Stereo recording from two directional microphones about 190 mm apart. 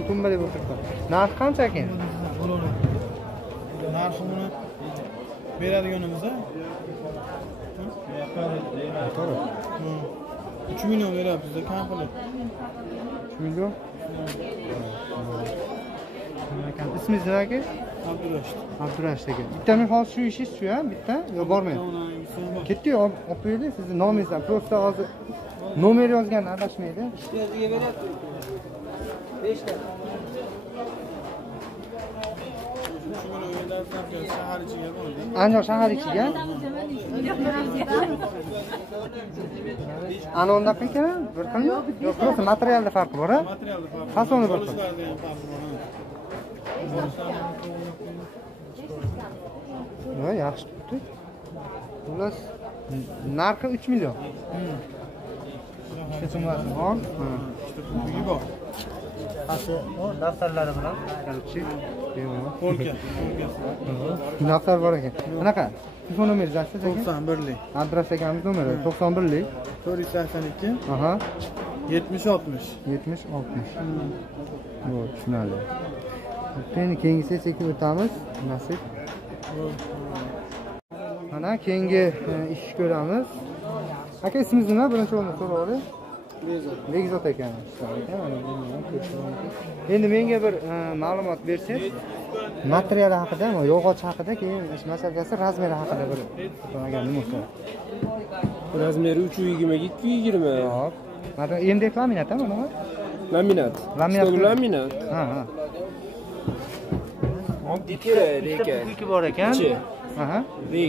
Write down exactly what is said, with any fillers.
Tumba devo fare. Narx qancha ekan? Narxi buni beradiganimiz a? To'g'ri. uch million beramiz bizda komplet. uch million? İsmingiz nima aka? Abdurash. Abdurash aka. Bittami hozir shu ishingiz shu ham, bitta yo bormaydi. Ketdi-yu, olib qo'ydi. Sizni nomingizdan prosta hozir nomer yozgan adashmaydi. Ishlarga beryapti. besh ta. Shahar ichiga bo'ldi. Andijon shahar ichiga? Ana undaqa ekan, bir xilmi? Yo'q, prosta materialda farqi bor-a? Materialda farqi. Fasoni bir xil. Voy, yaxshi tutdi. Xullas, narxi uch million. Ikkita summasi bor. Ha, ikkita puliga bor. Qasi, o daftarlari bilan kelib bemalol. Polka, polkasi. Daftar bor ekan. Qanaqa? Telefon nomeringizni aytsangiz aka? to'qson birlik. Adres egamiz nomeri to'qson birlik. to'rt yuz sakson ikki. Aha. yetmish oltmish. yetmish oltmish. Bo'p, tushunarli. Endi keyingi sessiyaga o'tamiz. Nasib. Mana keyingi ish ko'ramiz. Aka ismingiz nima? Birinchi o'rinda so'rab oling. Begzod. Begzod ekan. Endi menga bir ma'lumot bersangiz, material haqida, yog'och haqida, keyin ish masalasi, razmeri haqida bir agar nima bo'lsa. Razmeri uch yuz yigirma ga ikki yuz yigirma. Hop. Mana endi laminat-a mana? Laminat. Laminat. Laminat. Ha, ha. Dikira lekin. Ikki bor ekan. Aha.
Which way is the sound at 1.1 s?
5° left (ahead or behind).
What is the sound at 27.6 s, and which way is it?
Speech, 35° right (ahead or behind).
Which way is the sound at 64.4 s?
15° right (ahead or behind).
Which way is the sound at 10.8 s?
40° right (ahead or behind).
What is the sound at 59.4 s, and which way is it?
Speech, 30° left (ahead or behind).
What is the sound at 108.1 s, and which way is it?
Speech, 15° right (ahead or behind).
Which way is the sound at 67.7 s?
10° right (ahead or behind).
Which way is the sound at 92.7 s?
20° right (ahead or behind).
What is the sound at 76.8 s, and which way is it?
Speech, 10° right (ahead or behind).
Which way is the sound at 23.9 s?
10° right (ahead or behind).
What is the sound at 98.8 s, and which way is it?
Speech, 25° right (ahead or behind).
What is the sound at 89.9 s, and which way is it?
A man's voice, 5° right (ahead or behind).